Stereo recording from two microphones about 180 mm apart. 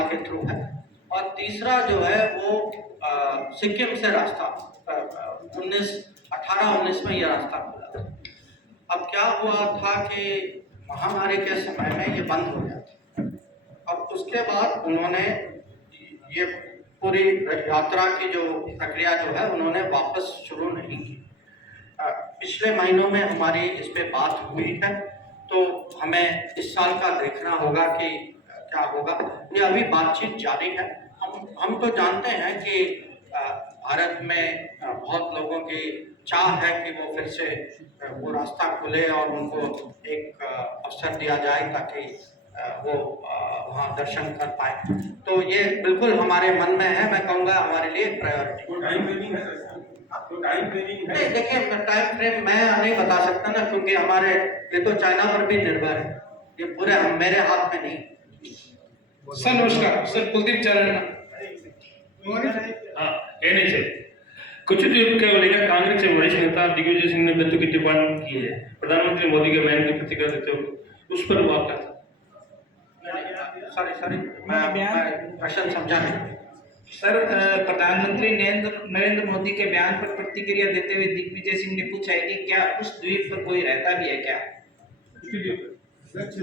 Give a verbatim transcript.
के थ्रू है। और तीसरा जो है वो सिक्किम से रास्ता उन्नीस अठारह उन्नीस में यह रास्ता खुला था। अब क्या हुआ था कि महामारी के समय में ये बंद हो गया था। अब उसके बाद उन्होंने ये पूरी यात्रा की जो प्रक्रिया जो है उन्होंने वापस शुरू नहीं की। पिछले महीनों में हमारी इस पे बात हुई है, तो हमें इस साल का देखना होगा कि क्या होगा। ये अभी बातचीत जारी है। हम हम तो जानते हैं कि भारत में बहुत लोगों की चाह है कि वो फिर से वो रास्ता खुले और उनको एक अवसर दिया जाए ताकि वो वहाँ दर्शन कर पाए। तो ये बिल्कुल हमारे मन में है, मैं कहूँगा हमारे लिए प्रायोरिटी। नहीं, देखिए टाइम फ्रेम मैं नहीं बता सकता ना, क्योंकि हमारे ये तो चाइना पर भी निर्भर है, ये पूरे हम मेरे हाथ में नहीं। सर नमस्कार, सर कुलदीप चरण कुछ दिनों के लेकर कांग्रेस के वरिष्ठ नेता दिग्विजय सिंह ने बंधु की टिप्पणी की है प्रधानमंत्री मोदी के बयान की प्रतिक्रिया देते हुए, उस पर बात करता सॉरी सॉरी मैं प्रश्न समझा नहीं। सर प्रधानमंत्री नरेंद्र मोदी के बयान पर प्रतिक्रिया देते हुए दिग्विजय सिंह ने पूछा है कि क्या उस द्वीप पर कोई रहता भी है क्या?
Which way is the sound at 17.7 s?
65° left (ahead or behind).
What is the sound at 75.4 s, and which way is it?
Speech, 65° left (ahead or behind).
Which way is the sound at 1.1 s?
70° left (ahead or behind).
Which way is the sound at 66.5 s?
65° left (ahead or behind).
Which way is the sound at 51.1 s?
65° left (ahead or behind).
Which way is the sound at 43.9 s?
65° left (ahead or behind).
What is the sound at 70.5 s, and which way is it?
A man's voice, 65° left (ahead or behind).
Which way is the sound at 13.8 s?
65° left (ahead or behind).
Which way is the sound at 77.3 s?
65° left (ahead or behind).